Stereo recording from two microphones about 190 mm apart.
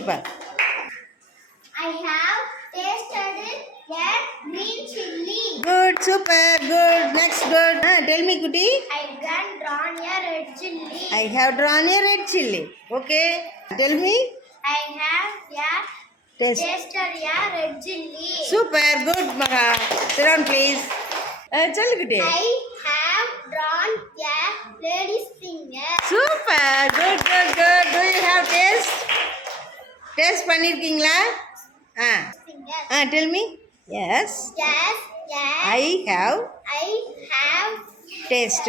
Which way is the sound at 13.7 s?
20° left (ahead or behind).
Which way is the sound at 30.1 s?
5° right (ahead or behind).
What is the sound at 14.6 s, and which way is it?
A child's voice, centre (ahead or behind).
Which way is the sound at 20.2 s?
10° left (ahead or behind).